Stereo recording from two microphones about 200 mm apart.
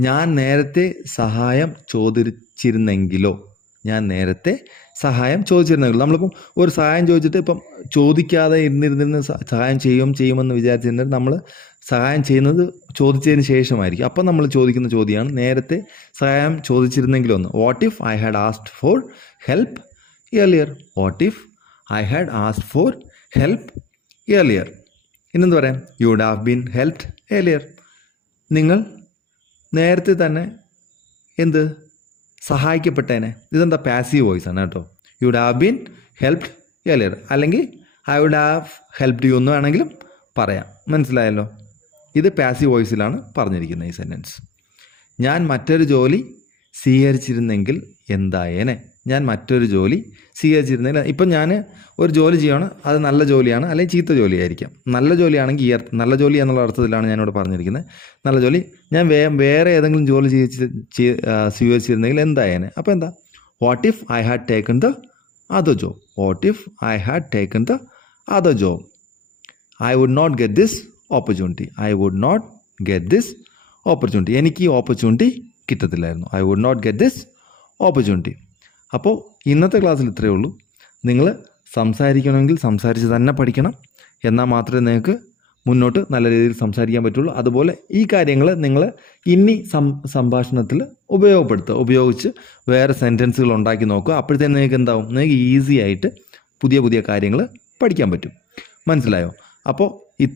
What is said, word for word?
ഞാൻ നേരത്തെ സഹായം ചോദിച്ചിരുന്നെങ്കിലോ ഞാൻ നേരത്തെ സഹായം ചോദിച്ചിരുന്നെങ്കിലോ നമ്മളിപ്പം ഒരു സഹായം ചോദിച്ചിട്ട് ഇപ്പം ചോദിക്കാതെ ഇരുന്നിരുന്നിരുന്ന് സഹായം ചെയ്യും ചെയ്യുമെന്ന് വിചാരിച്ചിട്ടുണ്ടെങ്കിൽ നമ്മൾ സഹായം ചെയ്യുന്നത് ചോദിച്ചതിന് ശേഷമായിരിക്കും. അപ്പം നമ്മൾ ചോദിക്കുന്ന ചോദ്യമാണ് നേരത്തെ സഹായം ചോദിച്ചിരുന്നെങ്കിലോ എന്ന്. What if I had asked for help earlier? What if I had asked for help earlier? ഇന്നെന്ത് പറയാം? You would have been helped earlier. നിങ്ങൾ നേരത്തെ തന്നെ എന്ത് സഹായിക്കപ്പെട്ടേനെ. ഇതെന്താ പാസീവ് വോയിസ് ആണ് കേട്ടോ. You would have been helped earlier അല്ലെങ്കിൽ I would have helped U എന്ന് വേണമെങ്കിലും പറയാം. മനസ്സിലായല്ലോ? ഇത് പാസീവ് വോയിസിലാണ് പറഞ്ഞിരിക്കുന്നത് ഈ സെൻറ്റൻസ്. ഞാൻ മറ്റൊരു ജോലി സ്വീകരിച്ചിരുന്നെങ്കിൽ എന്തായേനെ? ഞാൻ മറ്റൊരു ജോലി സ്വീകരിച്ചിരുന്നെങ്കിൽ, ഇപ്പം ഞാൻ ഒരു ജോലി ചെയ്യണം, അത് നല്ല ജോലിയാണ് അല്ലെങ്കിൽ ചീത്ത ജോലിയായിരിക്കാം. നല്ല ജോലിയാണെങ്കിൽ ഈ അർത്ഥം, നല്ല ജോലി എന്നുള്ള അർത്ഥത്തിലാണ് ഞാനിവിടെ പറഞ്ഞിരിക്കുന്നത്. നല്ല ജോലി ഞാൻ വേ വേറെ ഏതെങ്കിലും ജോലി സ്വീകരിച്ചിരുന്നെങ്കിൽ എന്തായേനെ? അപ്പോൾ എന്താ? What if I had taken the other job? What if I had taken the other job? I would not get this opportunity. I would not get this opportunity. എനിക്ക് ഈ opportunity കിട്ടത്തില്ലായിരുന്നു. I would not get this opportunity. അപ്പോൾ ഇന്നത്തെ ക്ലാസ്സിൽ ഇത്രയേ ഉള്ളൂ. നിങ്ങൾ സംസാരിക്കണമെങ്കിൽ സംസാരിച്ച് തന്നെ പഠിക്കണം. എന്നാൽ മാത്രമേ നിങ്ങൾക്ക് മുന്നോട്ട് നല്ല രീതിയിൽ സംസാരിക്കാൻ പറ്റുള്ളൂ. അതുപോലെ ഈ കാര്യങ്ങൾ നിങ്ങൾ ഇനി സം സംഭാഷണത്തിൽ ഉപയോഗപ്പെടുത്തുക. ഉപയോഗിച്ച് വേറെ സെൻറ്റൻസുകൾ ഉണ്ടാക്കി നോക്കുക. അപ്പോഴത്തേന് നിങ്ങൾക്ക് എന്താവും? നിങ്ങൾക്ക് ഈസി ആയിട്ട് പുതിയ പുതിയ കാര്യങ്ങൾ പഠിക്കാൻ പറ്റും. മനസ്സിലായോ? അപ്പോൾ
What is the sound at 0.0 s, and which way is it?
Speech, 45° left (ahead or behind).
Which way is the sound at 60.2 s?
45° left (ahead or behind).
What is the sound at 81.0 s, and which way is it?
A man's voice, 45° left (ahead or behind).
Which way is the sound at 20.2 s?
45° left (ahead or behind).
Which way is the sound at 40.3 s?
50° left (ahead or behind).